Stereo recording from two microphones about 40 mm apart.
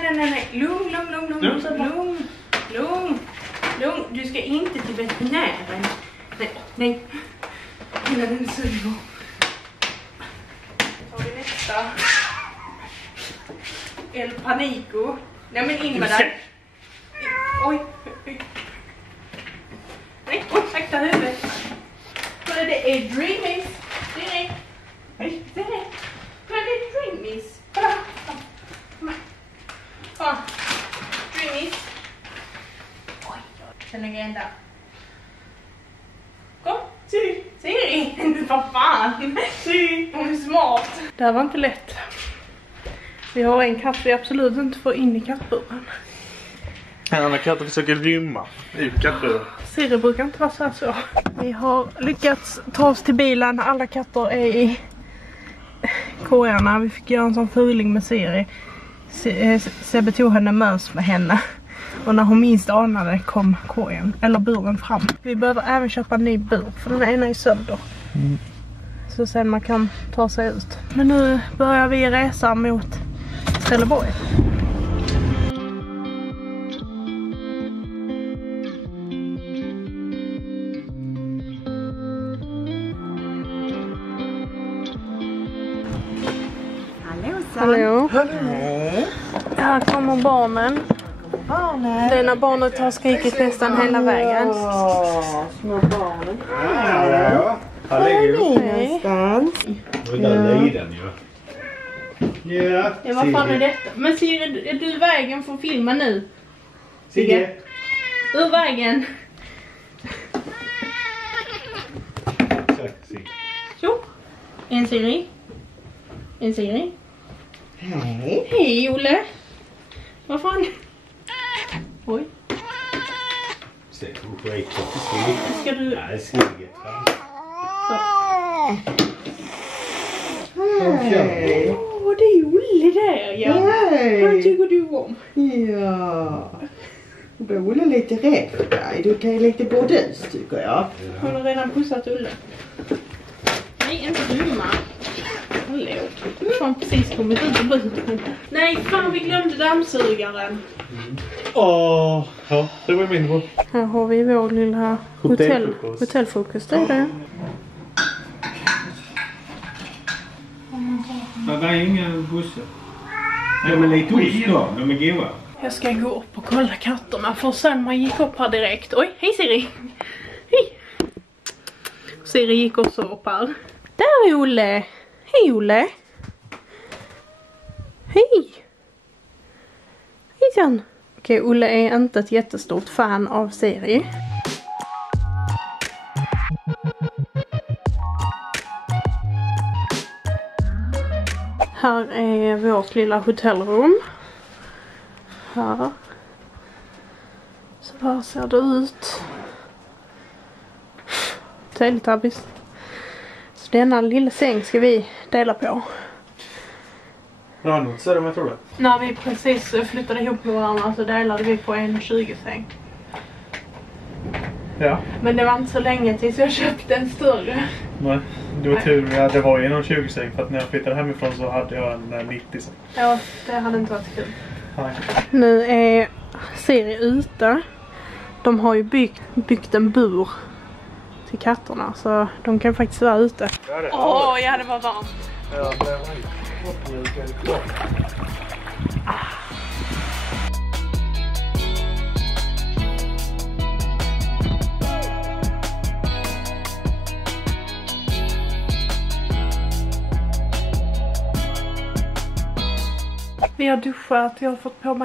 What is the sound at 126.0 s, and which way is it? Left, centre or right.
Speech, centre.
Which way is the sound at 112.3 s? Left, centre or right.
Left.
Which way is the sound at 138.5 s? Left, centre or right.
Centre.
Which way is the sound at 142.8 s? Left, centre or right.
Left.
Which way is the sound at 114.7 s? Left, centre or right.
Centre.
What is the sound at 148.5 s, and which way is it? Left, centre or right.
Speech, centre.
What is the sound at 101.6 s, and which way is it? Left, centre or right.
Cat, centre.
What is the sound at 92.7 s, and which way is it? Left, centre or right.
Speech, centre.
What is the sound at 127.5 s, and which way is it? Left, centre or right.
Cat, right.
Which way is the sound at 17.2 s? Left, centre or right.
Centre.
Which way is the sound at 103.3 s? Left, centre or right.
Left.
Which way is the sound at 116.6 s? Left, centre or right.
Centre.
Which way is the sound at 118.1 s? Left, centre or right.
Centre.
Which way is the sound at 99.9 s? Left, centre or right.
Left.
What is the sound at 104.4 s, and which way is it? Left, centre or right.
Speech, centre.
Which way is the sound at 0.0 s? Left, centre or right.
Centre.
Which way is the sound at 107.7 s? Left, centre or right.
Left.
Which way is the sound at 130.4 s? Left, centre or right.
Centre.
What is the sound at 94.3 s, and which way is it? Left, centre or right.
Speech, centre.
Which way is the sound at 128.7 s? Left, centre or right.
Left.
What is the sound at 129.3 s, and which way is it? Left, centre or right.
Sewing machine, centre.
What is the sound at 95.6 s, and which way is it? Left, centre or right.
Speech, centre.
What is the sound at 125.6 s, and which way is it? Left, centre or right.
Speech, left.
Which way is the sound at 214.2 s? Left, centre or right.
Centre.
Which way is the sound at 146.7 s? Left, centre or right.
Left.